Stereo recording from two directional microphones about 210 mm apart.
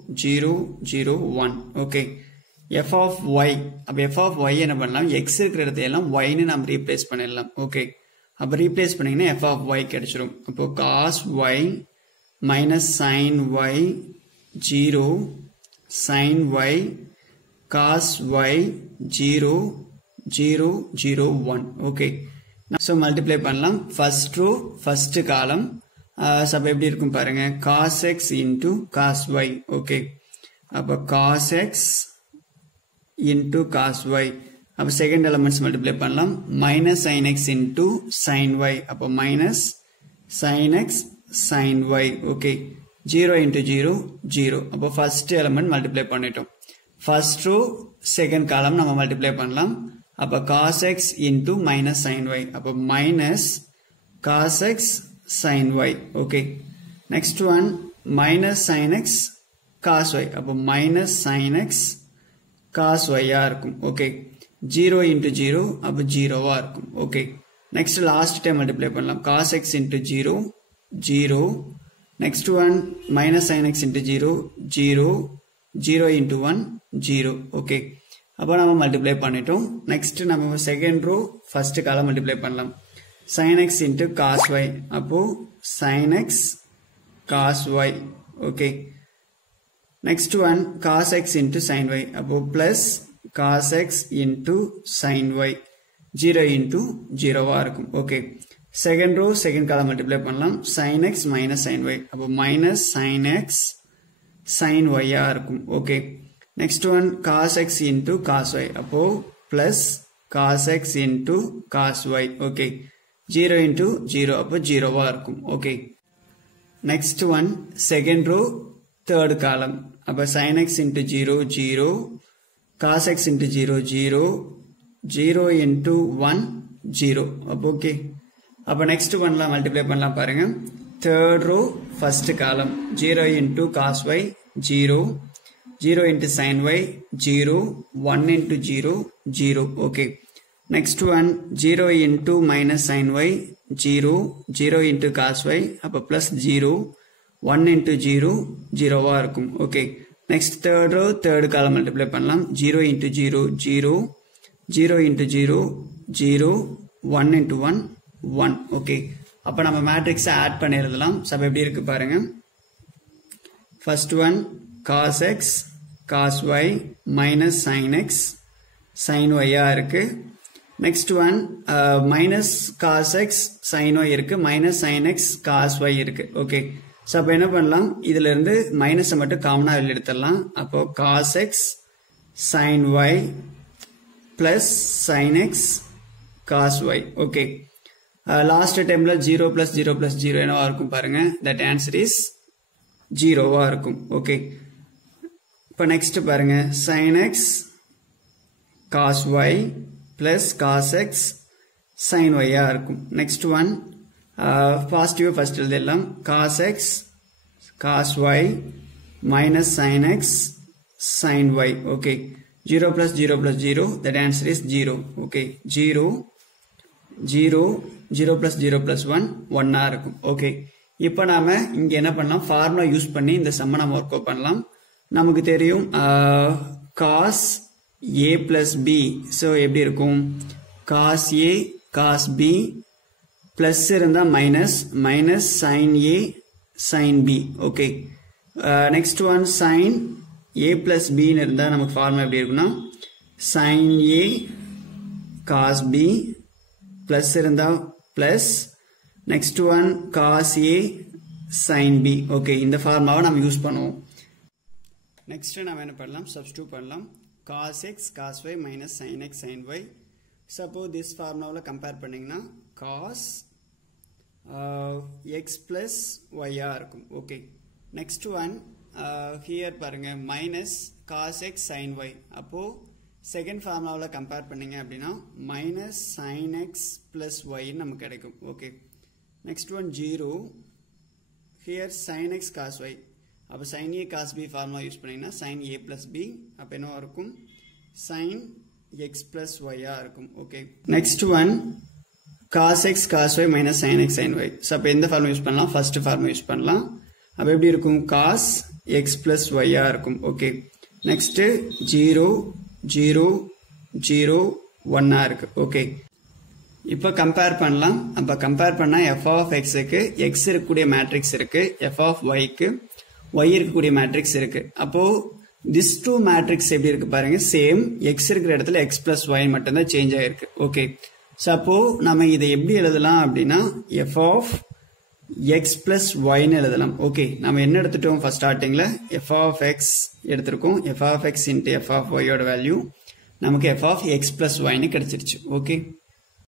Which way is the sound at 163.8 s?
50° right (ahead or behind).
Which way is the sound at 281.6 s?
45° right (ahead or behind).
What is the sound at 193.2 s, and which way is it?
A man's voice, 50° right (ahead or behind).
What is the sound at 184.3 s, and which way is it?
A man's voice, 50° right (ahead or behind).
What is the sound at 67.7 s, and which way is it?
A man's voice, 50° right (ahead or behind).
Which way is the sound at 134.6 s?
50° right (ahead or behind).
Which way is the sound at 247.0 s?
50° right (ahead or behind).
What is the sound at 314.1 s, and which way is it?
A man's voice, 45° right (ahead or behind).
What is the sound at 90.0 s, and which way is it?
Speech, 50° right (ahead or behind).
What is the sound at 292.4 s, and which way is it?
A man's voice, 45° right (ahead or behind).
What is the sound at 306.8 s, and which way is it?
A man's voice, 45° right (ahead or behind).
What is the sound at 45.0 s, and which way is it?
A man's voice, 45° right (ahead or behind).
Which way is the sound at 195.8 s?
50° right (ahead or behind).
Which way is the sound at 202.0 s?
50° right (ahead or behind).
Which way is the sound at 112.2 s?
45° right (ahead or behind).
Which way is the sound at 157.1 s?
50° right (ahead or behind).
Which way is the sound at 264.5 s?
45° right (ahead or behind).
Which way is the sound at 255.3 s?
40° right (ahead or behind).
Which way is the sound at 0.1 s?
45° right (ahead or behind).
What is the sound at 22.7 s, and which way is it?
A man's voice, 45° right (ahead or behind).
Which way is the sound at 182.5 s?
50° right (ahead or behind).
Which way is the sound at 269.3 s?
40° right (ahead or behind).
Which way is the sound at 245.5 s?
50° right (ahead or behind).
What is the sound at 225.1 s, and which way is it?
Speech, 50° right (ahead or behind).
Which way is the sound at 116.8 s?
45° right (ahead or behind).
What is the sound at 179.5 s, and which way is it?
A man's voice, 50° right (ahead or behind).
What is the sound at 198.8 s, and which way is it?
A man's voice, 50° right (ahead or behind).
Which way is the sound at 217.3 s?
50° right (ahead or behind).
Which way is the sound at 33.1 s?
50° right (ahead or behind).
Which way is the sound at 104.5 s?
50° right (ahead or behind).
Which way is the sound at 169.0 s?
50° right (ahead or behind).